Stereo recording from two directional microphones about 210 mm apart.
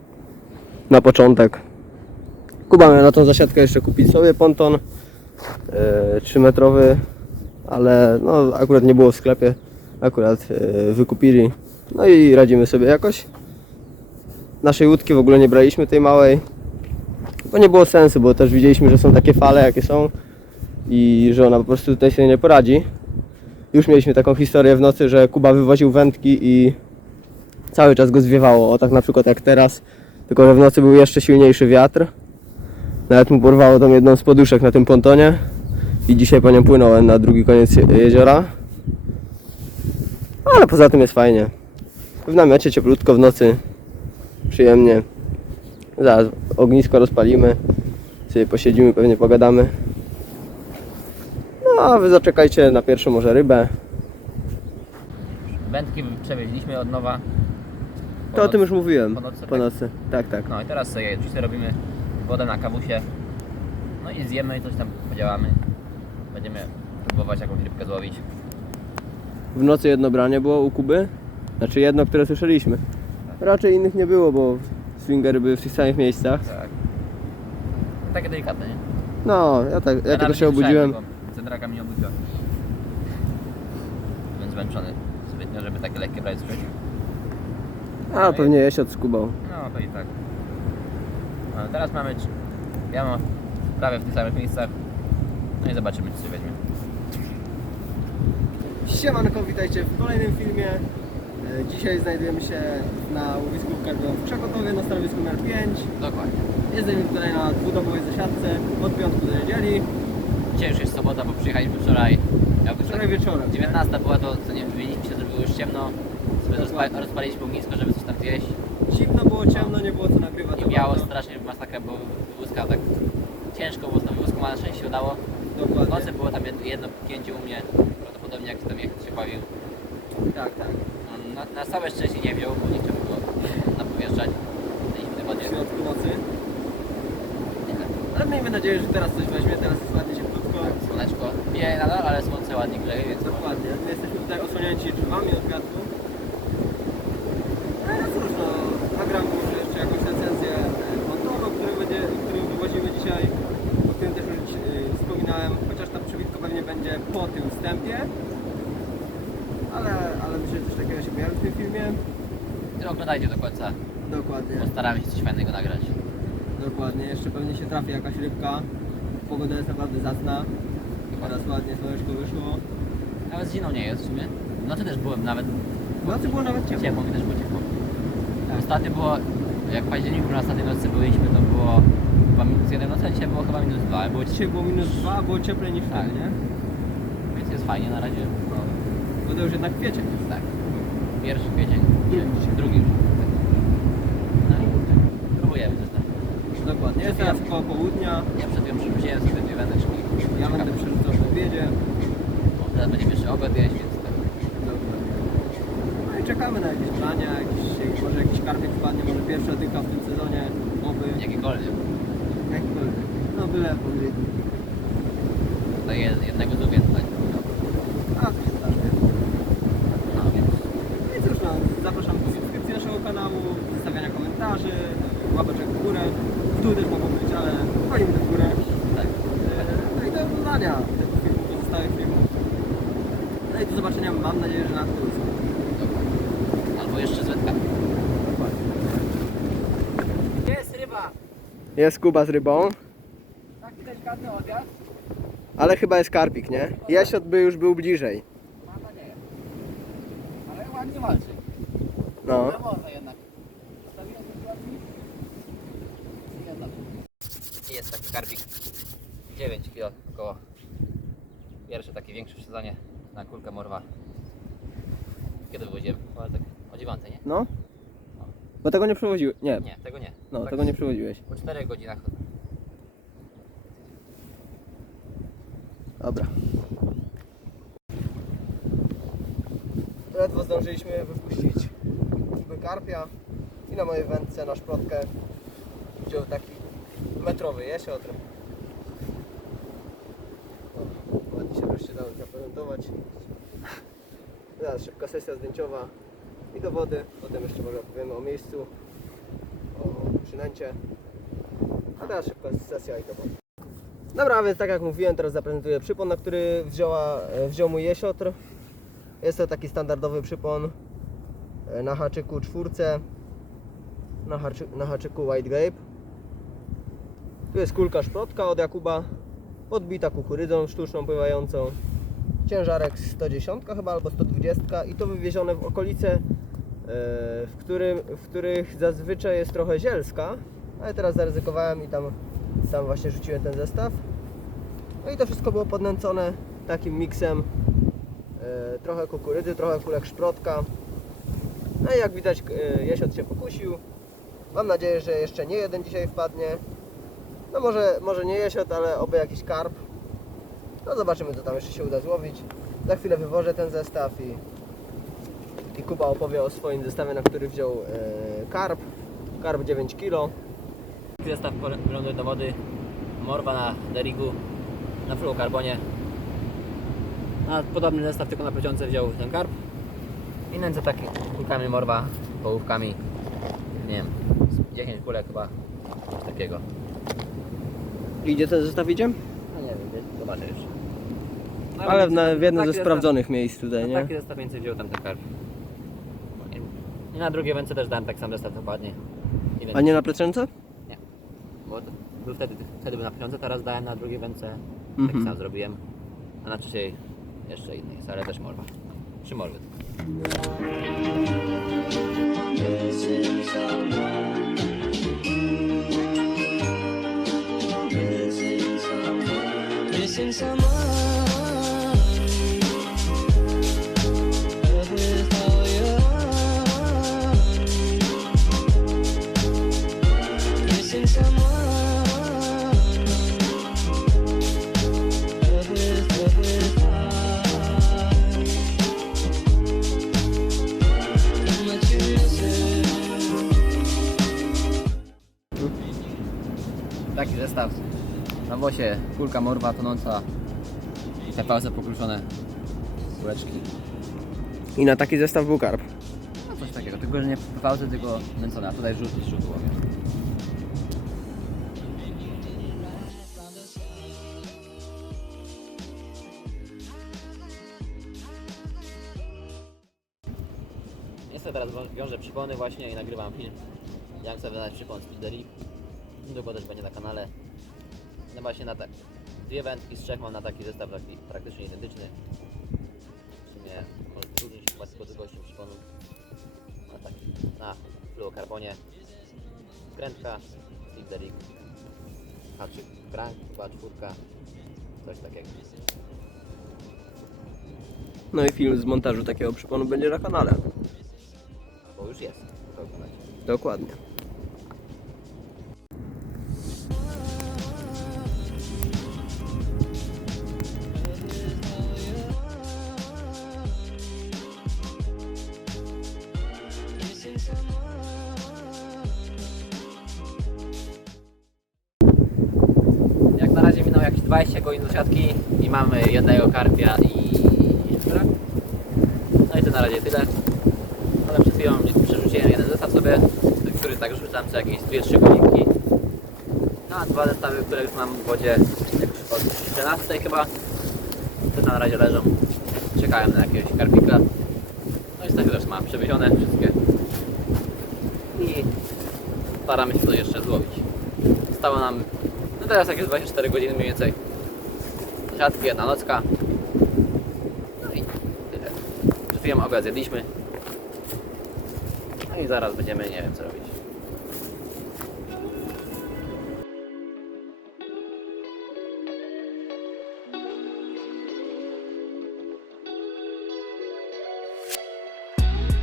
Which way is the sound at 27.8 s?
Centre (ahead or behind).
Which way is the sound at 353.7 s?
Centre (ahead or behind).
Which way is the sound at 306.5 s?
5° right (ahead or behind).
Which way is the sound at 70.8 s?
5° right (ahead or behind).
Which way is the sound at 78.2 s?
5° right (ahead or behind).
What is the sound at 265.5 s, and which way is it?
Speech, centre (ahead or behind).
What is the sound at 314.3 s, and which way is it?
Speech, centre (ahead or behind).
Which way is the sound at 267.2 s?
15° right (ahead or behind).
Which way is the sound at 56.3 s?
10° right (ahead or behind).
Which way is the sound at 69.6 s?
Centre (ahead or behind).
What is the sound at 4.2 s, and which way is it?
Speech, 15° right (ahead or behind).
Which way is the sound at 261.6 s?
Centre (ahead or behind).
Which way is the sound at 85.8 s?
Centre (ahead or behind).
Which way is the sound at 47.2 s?
Centre (ahead or behind).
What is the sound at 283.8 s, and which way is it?
Speech, centre (ahead or behind).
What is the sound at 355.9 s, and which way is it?
Speech, 5° right (ahead or behind).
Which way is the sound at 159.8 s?
5° right (ahead or behind).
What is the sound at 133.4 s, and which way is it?
Wind noise, centre (ahead or behind).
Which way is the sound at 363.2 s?
10° right (ahead or behind).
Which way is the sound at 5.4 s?
10° left (ahead or behind).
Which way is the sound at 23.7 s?
Centre (ahead or behind).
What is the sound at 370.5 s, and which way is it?
Speech, 10° right (ahead or behind).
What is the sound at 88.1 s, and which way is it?
Speech, 10° right (ahead or behind).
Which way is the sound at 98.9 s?
5° right (ahead or behind).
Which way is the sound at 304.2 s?
5° right (ahead or behind).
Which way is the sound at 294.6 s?
5° right (ahead or behind).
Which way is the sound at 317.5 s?
Centre (ahead or behind).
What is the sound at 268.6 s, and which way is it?
Speech, 15° right (ahead or behind).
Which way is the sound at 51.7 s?
5° right (ahead or behind).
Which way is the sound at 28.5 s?
25° left (ahead or behind).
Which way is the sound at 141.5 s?
Centre (ahead or behind).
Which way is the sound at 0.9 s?
5° right (ahead or behind).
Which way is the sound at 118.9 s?
10° right (ahead or behind).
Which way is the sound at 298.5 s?
Centre (ahead or behind).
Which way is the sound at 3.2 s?
35° right (ahead or behind).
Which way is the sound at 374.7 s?
15° right (ahead or behind).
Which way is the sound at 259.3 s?
Centre (ahead or behind).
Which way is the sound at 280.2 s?
Centre (ahead or behind).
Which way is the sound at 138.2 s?
5° right (ahead or behind).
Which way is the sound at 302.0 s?
5° right (ahead or behind).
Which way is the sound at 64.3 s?
15° right (ahead or behind).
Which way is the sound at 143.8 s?
5° right (ahead or behind).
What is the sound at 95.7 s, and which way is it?
Speech, 5° right (ahead or behind).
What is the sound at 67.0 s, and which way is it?
Speech, centre (ahead or behind).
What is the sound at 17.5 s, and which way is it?
Speech, 5° right (ahead or behind).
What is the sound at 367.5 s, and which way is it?
Speech, 35° right (ahead or behind).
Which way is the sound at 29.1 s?
40° left (ahead or behind).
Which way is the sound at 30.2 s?
5° right (ahead or behind).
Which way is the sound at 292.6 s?
Centre (ahead or behind).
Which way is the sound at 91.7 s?
5° right (ahead or behind).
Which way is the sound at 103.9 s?
5° right (ahead or behind).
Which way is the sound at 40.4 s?
10° left (ahead or behind).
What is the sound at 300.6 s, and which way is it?
Speech, 5° right (ahead or behind).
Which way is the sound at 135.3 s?
5° right (ahead or behind).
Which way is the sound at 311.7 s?
Centre (ahead or behind).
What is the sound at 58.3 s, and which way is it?
Speech, 5° right (ahead or behind).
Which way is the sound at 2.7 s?
15° right (ahead or behind).